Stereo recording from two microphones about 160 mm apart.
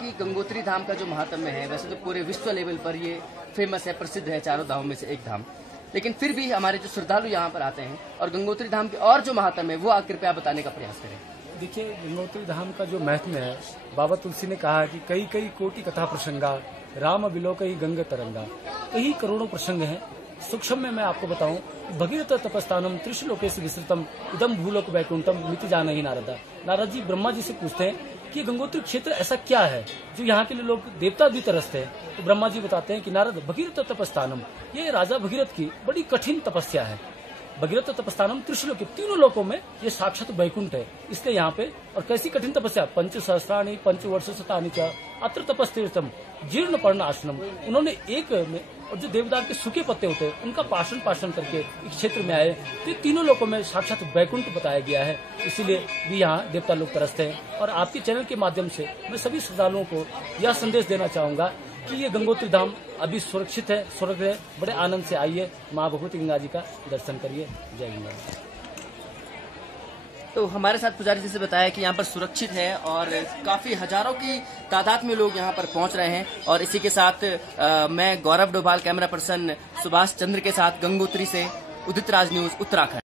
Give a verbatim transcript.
गंगोत्री धाम का जो महात्म्य है वैसे तो पूरे विश्व लेवल पर ये फेमस है, प्रसिद्ध है, चारों धामों में से एक धाम। लेकिन फिर भी हमारे जो श्रद्धालु यहाँ पर आते हैं और गंगोत्री धाम के और जो महात्म्य है वो आप कृपया बताने का प्रयास करें। देखिए, गंगोत्री धाम का जो महत्व है, बाबा तुलसी ने कहा कि कई कई कोटि कथा प्रसंगा, राम बिलोक ही गंग तरंगा, कई करोड़ों प्रसंग हैं। सूक्ष्म में मैं आपको बताऊं, भगीरथ तपस्तानम त्रिशलोकेश विस्तृतम इदम भूलोक वैकुंठम मिति जाना ही नारदा। नारद जी ब्रह्मा जी से पूछते हैं कि गंगोत्री क्षेत्र ऐसा क्या है जो यहाँ के लिए लोग देवता भी तरसते हैं। तो ब्रह्मा जी बताते हैं कि नारद, भगीरथ तपस्तानम, ये राजा भगीरथ की बड़ी कठिन तपस्या है। भगीरथ तपस्तानम त्रिशलोक, तीनों लोकों में ये साक्षात वैकुंठ है, इसलिए यहाँ पे। और कैसी कठिन तपस्या, पंच सहस्राणी पंच वर्ष शतानि च अत्र तपस्तीर्थम जीर्ण पर्ण आश्रम। उन्होंने एक में, और जो देवदार के सूखे पत्ते होते हैं उनका पाषण पाषण करके इस क्षेत्र में आए, तो तीनों लोकों में साक्षात वैकुंठ बताया गया है, इसीलिए भी यहाँ देवता लोग तरसते हैं। और आपके चैनल के माध्यम से मैं सभी श्रद्धालुओं को यह संदेश देना चाहूंगा कि ये गंगोत्री धाम अभी सुरक्षित है, स्वर्ग है, बड़े आनंद से आइए, माँ भगवती गंगा जी का दर्शन करिए। जय गंगा। तो हमारे साथ पुजारी जी से बताया कि यहाँ पर सुरक्षित है और काफी हजारों की तादाद में लोग यहाँ पर पहुंच रहे हैं। और इसी के साथ आ, मैं गौरव डोभाल, कैमरा पर्सन सुभाष चंद्र के साथ गंगोत्री से उदित राज न्यूज उत्तराखंड।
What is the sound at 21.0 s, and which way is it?
A man's voice, 15° right (ahead or behind).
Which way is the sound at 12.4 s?
15° right (ahead or behind).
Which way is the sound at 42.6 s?
15° right (ahead or behind).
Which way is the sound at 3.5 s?
Centre (ahead or behind).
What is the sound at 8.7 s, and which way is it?
Speech, 5° right (ahead or behind).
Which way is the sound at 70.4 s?
10° left (ahead or behind).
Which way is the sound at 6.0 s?
Centre (ahead or behind).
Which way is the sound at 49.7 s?
5° right (ahead or behind).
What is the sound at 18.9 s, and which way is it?
Speech, 15° right (ahead or behind).